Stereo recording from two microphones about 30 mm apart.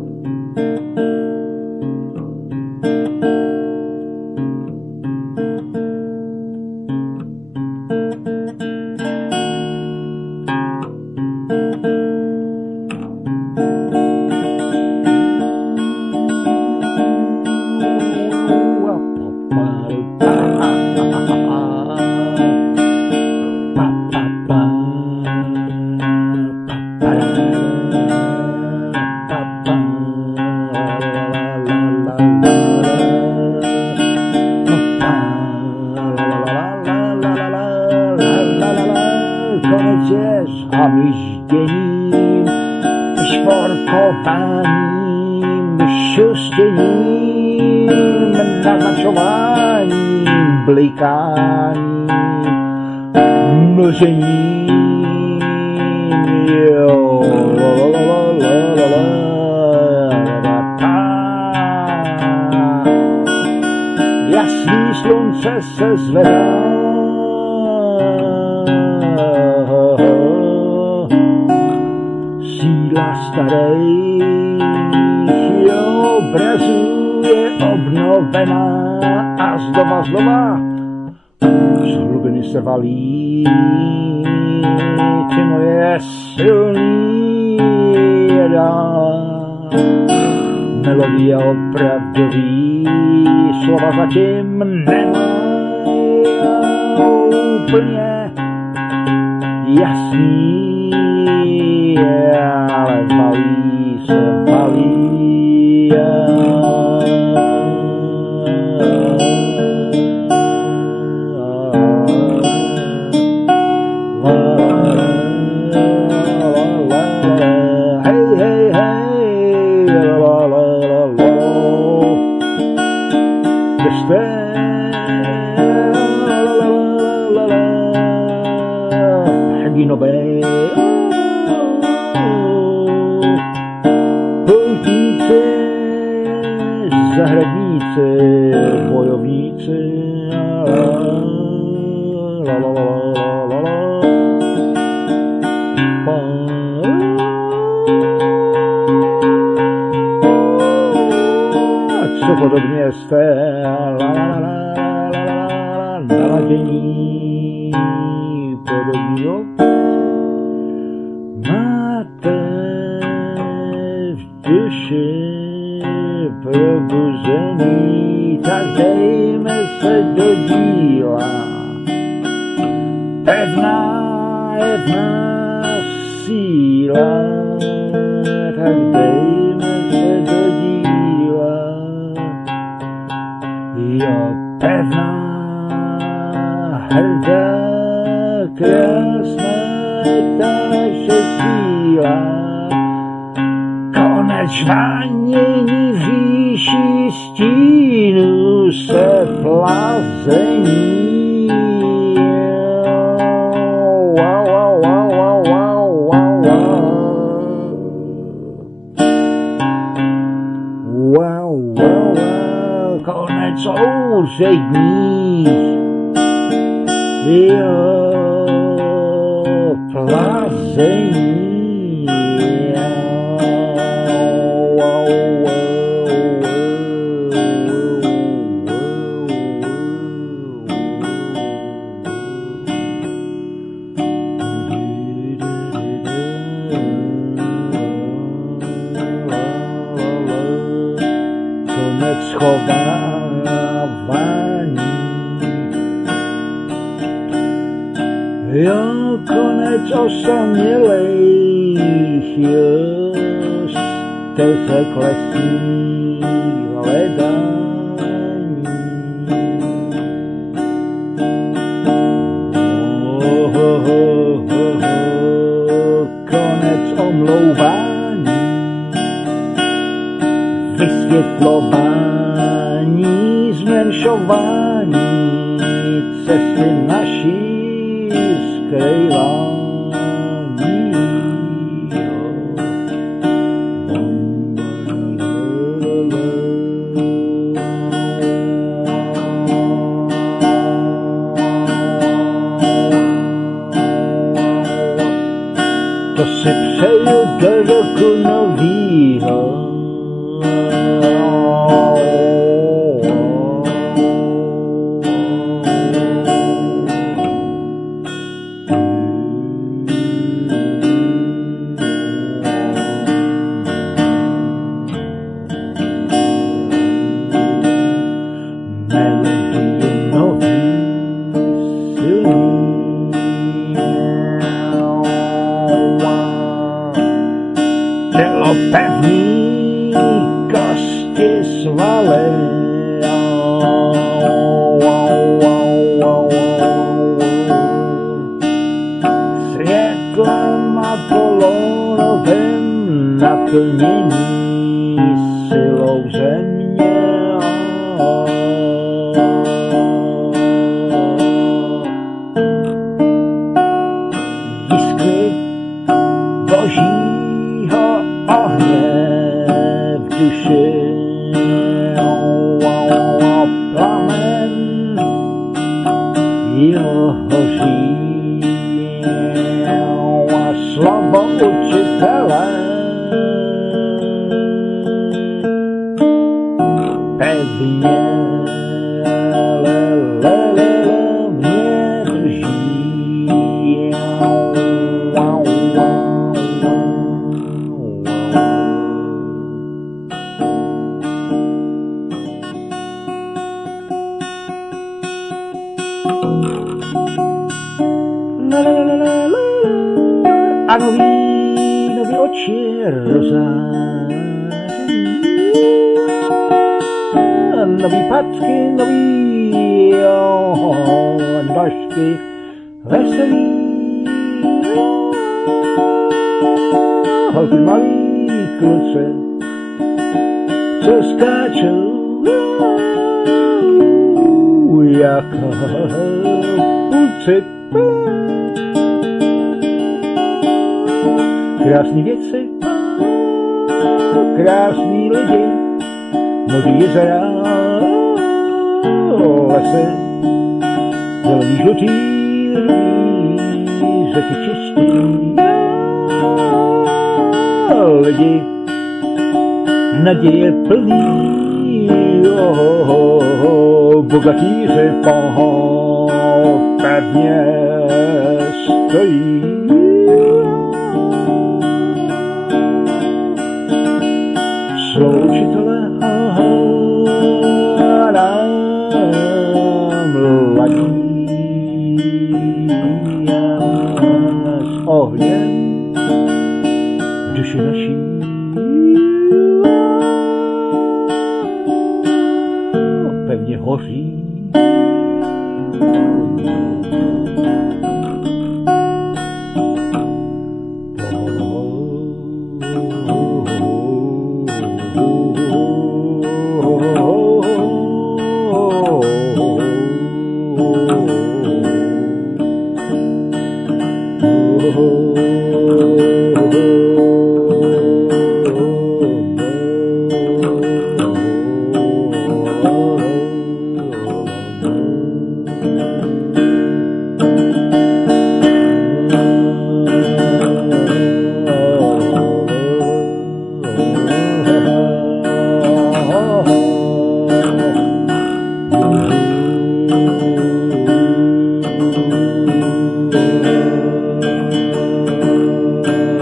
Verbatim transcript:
Hamižděním, športováním, šustěním, naznačováním, blikáním, mlžením, jo, jasný slunce se zvedá, síla starých obrazů je obnovená a znova, znova z hlubiny se valí ty moje silný dál. Melodie opravdový, slova zatím nemají úplně jasný, ale valí se, valí. Hej, hej, hej, la, la, la, la. Kde jste? Hrdinové zahradníci, bojovníci, la, la, la, la, la, la. A co podobně jste, la, la, la, la, naladění podobního, máte v duši probuzení, tak dejme se do díla. Pevná jedna síla, tak dejme se do díla. Jo, pevná, hrdá, krásná je ta naše síla. Konec žvánění v říši stínu se plazení. Wow, wow, wow, wow, wow, wow, wow, wow, wow. Konec ouřední, jo, plazení. Schovávání, jo, konec osamělejch, jo, stezek lesní hledání. Oh, oh, oh, oh, oh, konec omlouvání, vysvětlování, zmenšování, cesty naší skrývání. Darako na viha pevný koště svaly. Světlem Apolonovým naplnění silou země. Jiskry božího ohně v duši, plamen jeho hoří a slovo učitele pevně mě drží. A nový, nový oči rozáření, nový packy, nový nožky, veselý, holky malý kluce, co skáčou jako půlci. Krásný věci, krásný lidi, modrý jezera, lesy, zelený, žlutý, řeky čistý, lidi, naděje plný, bogatýři pevně stojí. Slovo učitele nám ladí s ohněm v duši naší. Pevně hoří.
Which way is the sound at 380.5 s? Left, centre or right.
Left.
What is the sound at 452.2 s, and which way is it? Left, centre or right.
Music, left.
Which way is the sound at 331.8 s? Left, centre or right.
Left.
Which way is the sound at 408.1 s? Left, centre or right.
Right.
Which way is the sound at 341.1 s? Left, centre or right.
Left.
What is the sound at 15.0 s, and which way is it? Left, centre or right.
Guitar, left.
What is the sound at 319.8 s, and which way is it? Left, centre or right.
Music, left.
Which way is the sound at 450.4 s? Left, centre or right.
Right.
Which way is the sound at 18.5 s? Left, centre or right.
Left.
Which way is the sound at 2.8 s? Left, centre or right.
Left.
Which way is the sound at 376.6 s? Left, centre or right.
Left.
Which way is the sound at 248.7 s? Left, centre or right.
Left.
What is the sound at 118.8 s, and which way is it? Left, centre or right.
Music, left.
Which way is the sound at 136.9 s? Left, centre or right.
Left.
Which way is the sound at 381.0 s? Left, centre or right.
Left.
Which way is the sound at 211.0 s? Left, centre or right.
Right.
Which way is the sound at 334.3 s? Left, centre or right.
Left.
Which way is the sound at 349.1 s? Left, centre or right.
Left.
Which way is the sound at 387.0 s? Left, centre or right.
Left.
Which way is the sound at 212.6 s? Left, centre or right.
Right.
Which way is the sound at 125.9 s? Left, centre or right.
Left.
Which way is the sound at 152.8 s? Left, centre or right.
Right.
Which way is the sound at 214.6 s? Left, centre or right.
Left.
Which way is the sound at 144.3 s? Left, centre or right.
Left.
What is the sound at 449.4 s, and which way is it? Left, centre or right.
Music, left.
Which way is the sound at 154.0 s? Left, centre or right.
Left.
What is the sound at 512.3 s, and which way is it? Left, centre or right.
Music, left.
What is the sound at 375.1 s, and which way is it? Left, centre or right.
Music, left.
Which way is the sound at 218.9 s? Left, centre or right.
Left.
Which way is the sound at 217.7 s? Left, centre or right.
Left.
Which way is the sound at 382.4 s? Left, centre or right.
Left.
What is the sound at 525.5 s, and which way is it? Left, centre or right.
Music, left.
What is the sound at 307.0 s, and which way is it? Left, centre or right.
Music, left.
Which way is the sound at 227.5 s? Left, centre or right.
Left.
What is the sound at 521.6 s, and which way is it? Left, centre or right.
Music, left.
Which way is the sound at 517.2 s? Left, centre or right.
Left.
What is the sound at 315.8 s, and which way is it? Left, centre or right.
Music, left.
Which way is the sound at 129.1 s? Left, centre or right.
Left.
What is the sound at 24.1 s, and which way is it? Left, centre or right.
Music, left.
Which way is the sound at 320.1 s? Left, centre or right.
Left.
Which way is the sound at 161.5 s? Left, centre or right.
Right.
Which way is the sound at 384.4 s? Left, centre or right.
Left.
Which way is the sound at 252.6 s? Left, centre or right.
Left.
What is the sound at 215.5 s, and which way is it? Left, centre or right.
Music, left.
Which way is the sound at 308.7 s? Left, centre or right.
Left.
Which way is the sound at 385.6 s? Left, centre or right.
Left.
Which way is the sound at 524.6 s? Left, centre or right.
Left.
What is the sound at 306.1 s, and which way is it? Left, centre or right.
Music, left.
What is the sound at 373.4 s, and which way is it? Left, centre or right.
Music, right.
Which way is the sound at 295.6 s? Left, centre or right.
Left.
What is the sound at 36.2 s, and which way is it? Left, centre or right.
Music, left.